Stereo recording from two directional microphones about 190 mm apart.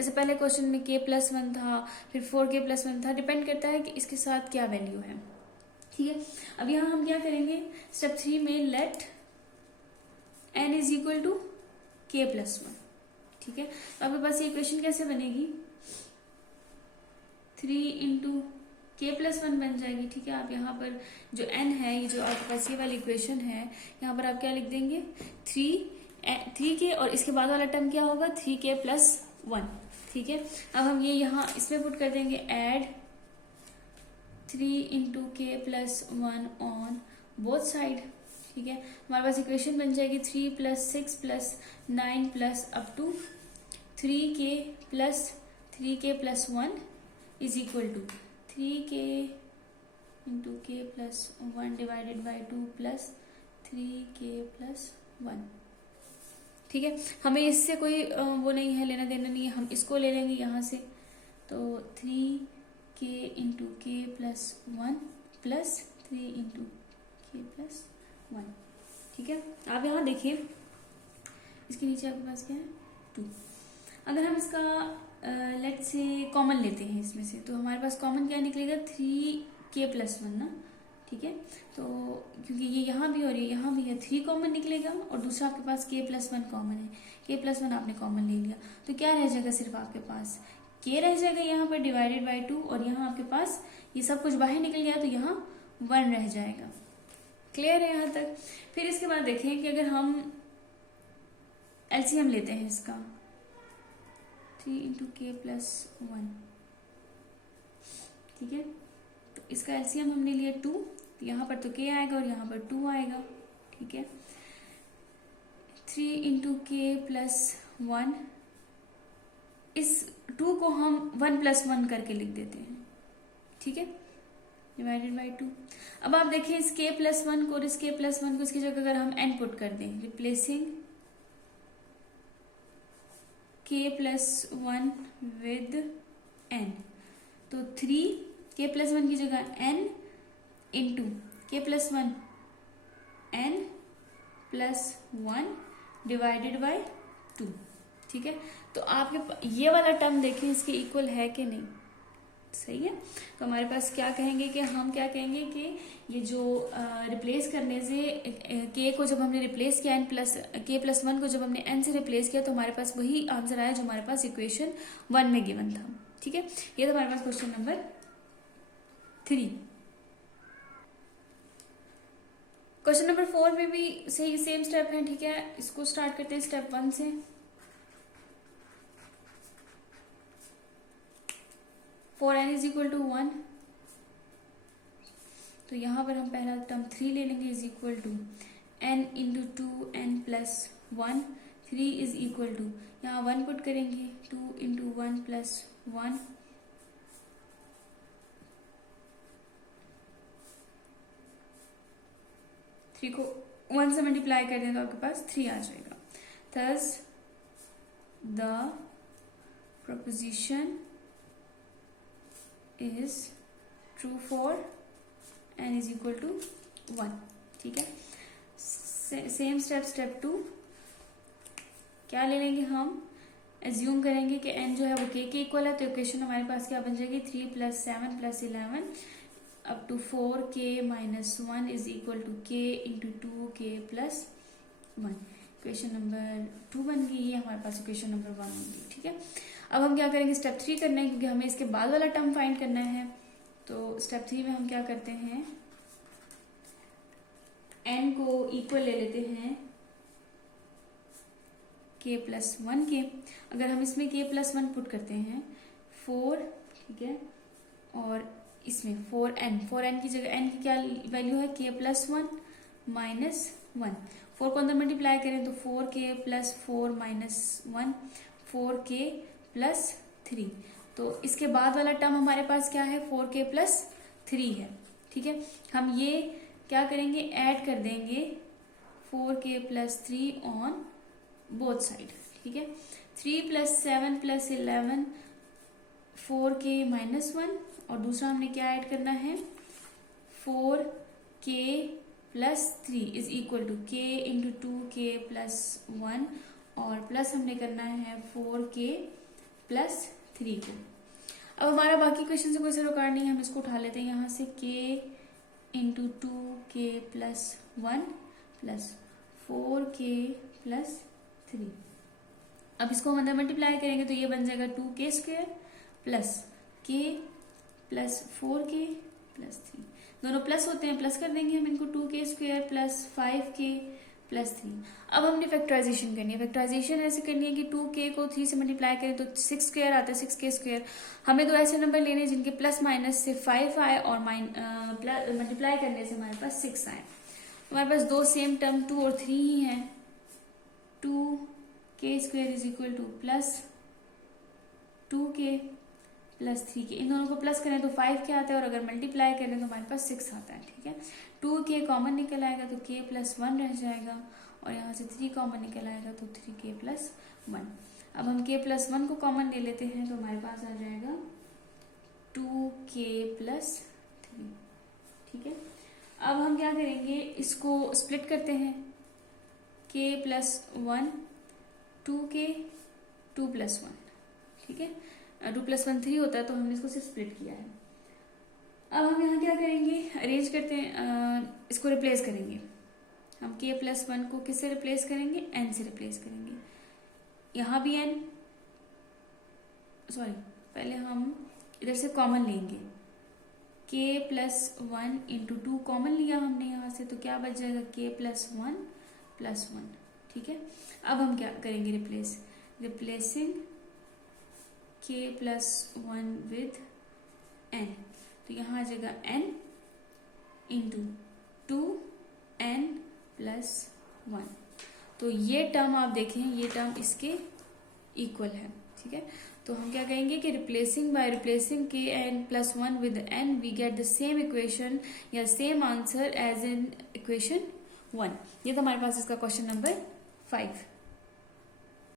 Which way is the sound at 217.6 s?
55° left (ahead or behind).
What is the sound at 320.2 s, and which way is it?
A woman's voice, 60° left (ahead or behind).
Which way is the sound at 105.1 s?
55° left (ahead or behind).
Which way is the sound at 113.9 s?
55° left (ahead or behind).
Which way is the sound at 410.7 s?
55° left (ahead or behind).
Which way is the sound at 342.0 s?
55° left (ahead or behind).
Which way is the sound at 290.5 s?
65° left (ahead or behind).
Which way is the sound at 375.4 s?
50° left (ahead or behind).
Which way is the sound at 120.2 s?
55° left (ahead or behind).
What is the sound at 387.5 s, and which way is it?
A woman's voice, 55° left (ahead or behind).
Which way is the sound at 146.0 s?
55° left (ahead or behind).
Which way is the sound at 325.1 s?
50° left (ahead or behind).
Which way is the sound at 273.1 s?
55° left (ahead or behind).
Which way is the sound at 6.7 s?
55° left (ahead or behind).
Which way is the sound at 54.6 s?
60° left (ahead or behind).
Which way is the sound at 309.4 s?
60° left (ahead or behind).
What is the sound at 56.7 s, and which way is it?
Speech, 50° left (ahead or behind).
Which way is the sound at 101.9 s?
60° left (ahead or behind).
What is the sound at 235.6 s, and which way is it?
A woman's voice, 60° left (ahead or behind).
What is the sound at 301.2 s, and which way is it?
A woman's voice, 45° left (ahead or behind).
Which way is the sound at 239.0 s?
55° left (ahead or behind).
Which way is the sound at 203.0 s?
60° left (ahead or behind).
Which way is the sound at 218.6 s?
60° left (ahead or behind).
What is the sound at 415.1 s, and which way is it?
A woman's voice, 50° left (ahead or behind).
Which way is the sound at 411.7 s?
55° left (ahead or behind).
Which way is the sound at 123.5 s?
55° left (ahead or behind).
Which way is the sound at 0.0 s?
55° left (ahead or behind).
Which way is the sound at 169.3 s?
50° left (ahead or behind).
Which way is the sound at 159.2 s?
50° left (ahead or behind).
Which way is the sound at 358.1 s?
55° left (ahead or behind).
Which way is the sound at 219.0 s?
60° left (ahead or behind).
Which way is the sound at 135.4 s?
55° left (ahead or behind).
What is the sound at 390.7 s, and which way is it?
A woman's voice, 55° left (ahead or behind).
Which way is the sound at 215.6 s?
60° left (ahead or behind).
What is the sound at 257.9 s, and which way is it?
A woman's voice, 60° left (ahead or behind).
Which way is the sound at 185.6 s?
60° left (ahead or behind).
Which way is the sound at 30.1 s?
45° left (ahead or behind).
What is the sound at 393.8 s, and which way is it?
A woman's voice, 55° left (ahead or behind).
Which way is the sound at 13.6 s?
55° left (ahead or behind).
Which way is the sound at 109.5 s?
55° left (ahead or behind).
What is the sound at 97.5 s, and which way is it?
A woman's voice, 50° left (ahead or behind).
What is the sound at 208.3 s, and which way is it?
A woman's voice, 60° left (ahead or behind).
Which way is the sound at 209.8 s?
60° left (ahead or behind).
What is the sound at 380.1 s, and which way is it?
A woman's voice, 55° left (ahead or behind).